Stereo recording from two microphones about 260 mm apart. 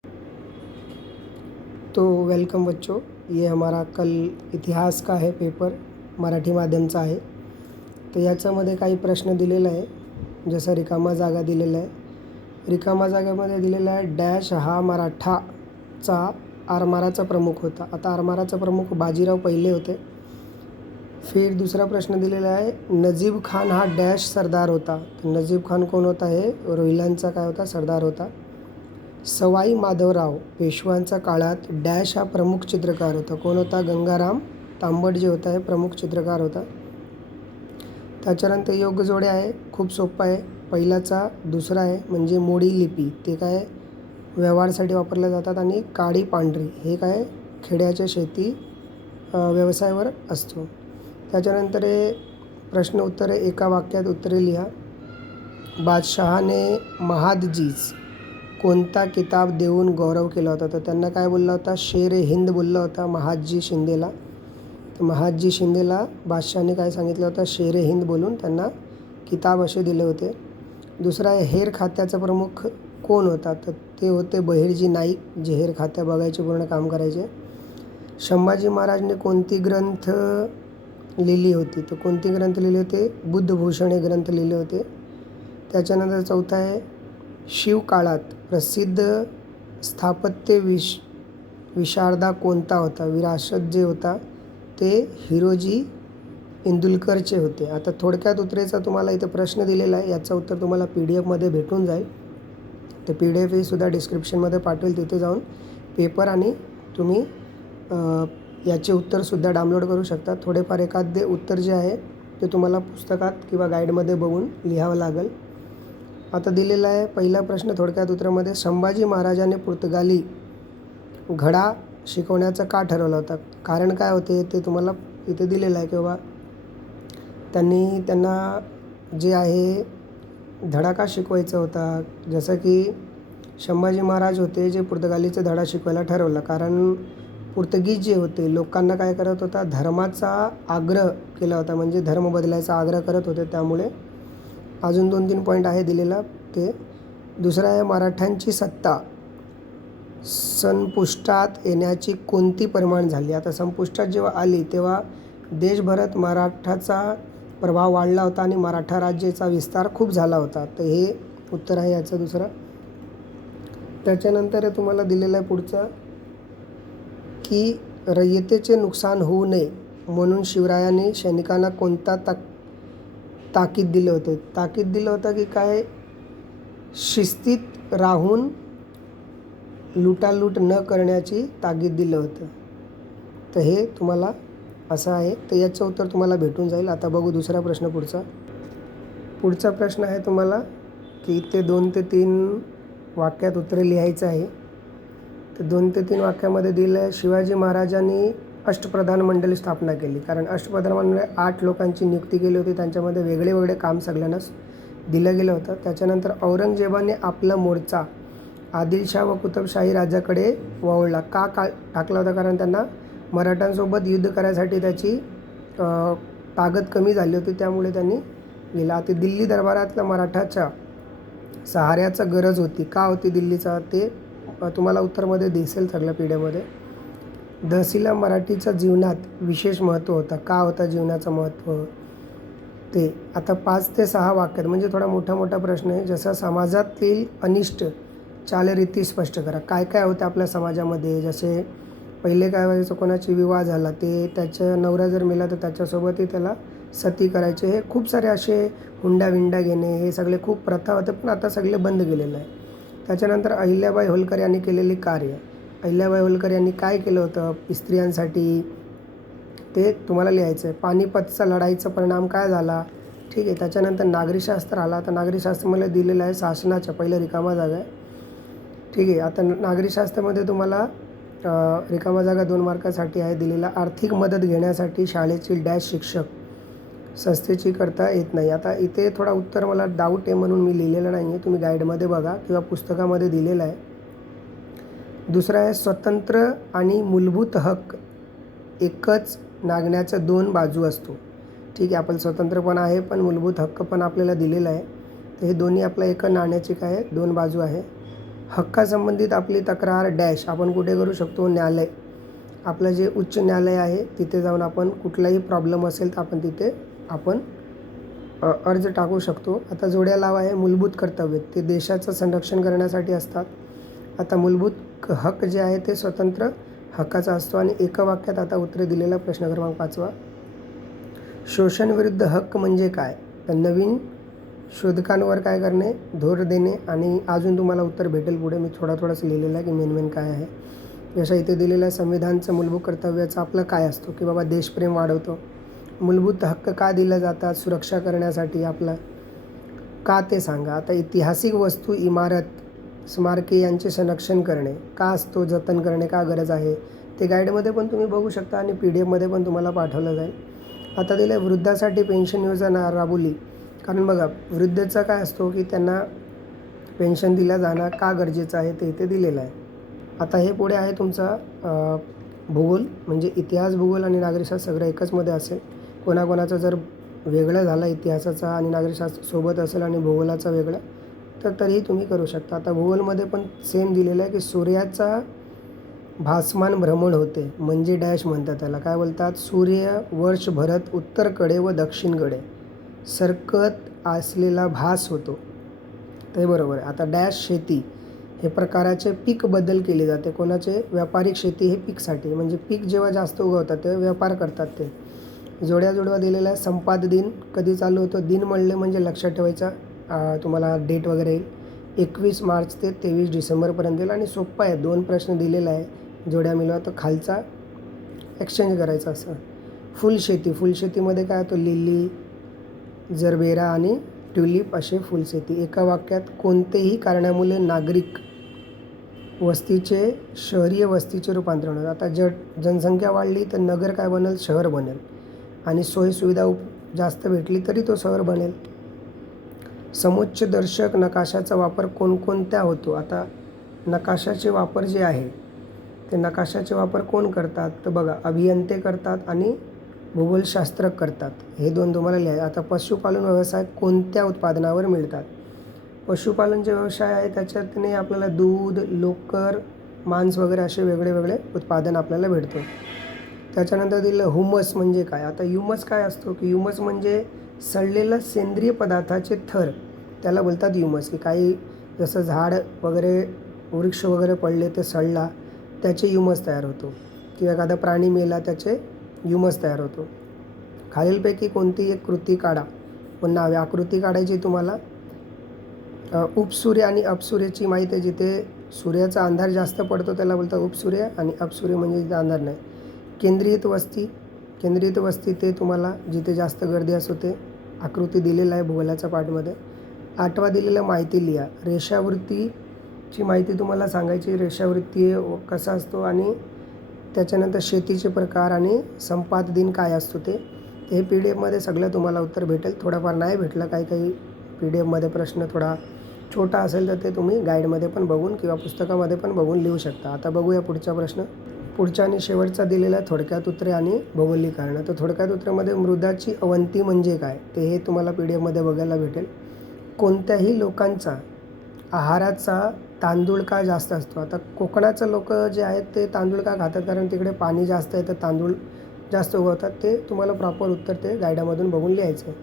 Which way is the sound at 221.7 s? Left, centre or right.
Centre.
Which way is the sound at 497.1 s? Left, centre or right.
Centre.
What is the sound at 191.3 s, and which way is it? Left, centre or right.
Speech, centre.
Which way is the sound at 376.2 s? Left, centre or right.
Centre.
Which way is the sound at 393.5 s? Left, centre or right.
Centre.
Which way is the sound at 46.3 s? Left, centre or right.
Centre.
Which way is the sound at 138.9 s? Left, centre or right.
Centre.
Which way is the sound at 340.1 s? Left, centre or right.
Centre.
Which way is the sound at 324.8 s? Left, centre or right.
Centre.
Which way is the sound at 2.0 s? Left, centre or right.
Centre.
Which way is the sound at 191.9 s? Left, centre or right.
Centre.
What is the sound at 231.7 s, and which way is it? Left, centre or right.
A woman's voice, centre.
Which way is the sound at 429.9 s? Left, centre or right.
Centre.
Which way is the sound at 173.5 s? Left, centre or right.
Centre.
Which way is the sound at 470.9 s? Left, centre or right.
Centre.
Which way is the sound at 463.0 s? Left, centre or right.
Centre.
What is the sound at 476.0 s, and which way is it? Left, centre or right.
Speech, centre.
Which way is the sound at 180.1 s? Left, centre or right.
Centre.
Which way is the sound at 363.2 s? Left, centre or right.
Centre.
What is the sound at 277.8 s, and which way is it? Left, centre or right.
Speech, centre.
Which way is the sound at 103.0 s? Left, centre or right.
Centre.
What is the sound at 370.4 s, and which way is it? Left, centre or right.
Speech, centre.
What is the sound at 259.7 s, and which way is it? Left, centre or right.
Speech, centre.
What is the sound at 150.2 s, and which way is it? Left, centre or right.
Speech, centre.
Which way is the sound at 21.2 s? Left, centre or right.
Centre.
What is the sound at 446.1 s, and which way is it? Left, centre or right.
Speech, centre.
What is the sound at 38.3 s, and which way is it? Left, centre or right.
A woman's voice, centre.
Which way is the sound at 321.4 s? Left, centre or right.
Centre.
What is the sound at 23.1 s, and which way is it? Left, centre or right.
A woman's voice, centre.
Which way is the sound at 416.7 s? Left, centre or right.
Centre.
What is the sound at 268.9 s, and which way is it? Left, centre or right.
Speech, centre.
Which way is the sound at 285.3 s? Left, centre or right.
Centre.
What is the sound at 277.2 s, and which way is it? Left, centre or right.
Speech, centre.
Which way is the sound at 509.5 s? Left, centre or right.
Centre.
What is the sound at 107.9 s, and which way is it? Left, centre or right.
Speech, centre.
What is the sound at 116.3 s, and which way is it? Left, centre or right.
Speech, centre.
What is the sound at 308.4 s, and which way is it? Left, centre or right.
Speech, centre.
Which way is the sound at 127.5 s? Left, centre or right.
Centre.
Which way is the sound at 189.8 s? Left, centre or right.
Centre.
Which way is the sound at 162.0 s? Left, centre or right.
Centre.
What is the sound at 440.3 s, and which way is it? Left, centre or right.
Speech, centre.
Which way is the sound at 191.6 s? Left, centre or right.
Centre.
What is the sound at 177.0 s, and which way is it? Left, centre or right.
A woman's voice, centre.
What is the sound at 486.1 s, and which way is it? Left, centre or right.
Speech, centre.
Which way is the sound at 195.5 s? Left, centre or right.
Centre.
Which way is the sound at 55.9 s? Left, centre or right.
Centre.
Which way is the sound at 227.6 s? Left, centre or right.
Centre.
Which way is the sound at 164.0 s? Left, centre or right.
Centre.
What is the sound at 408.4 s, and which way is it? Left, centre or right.
Speech, centre.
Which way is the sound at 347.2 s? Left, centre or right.
Centre.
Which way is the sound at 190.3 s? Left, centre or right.
Centre.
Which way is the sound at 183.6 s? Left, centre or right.
Centre.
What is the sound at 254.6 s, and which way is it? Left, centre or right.
Speech, centre.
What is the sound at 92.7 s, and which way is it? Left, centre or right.
Speech, centre.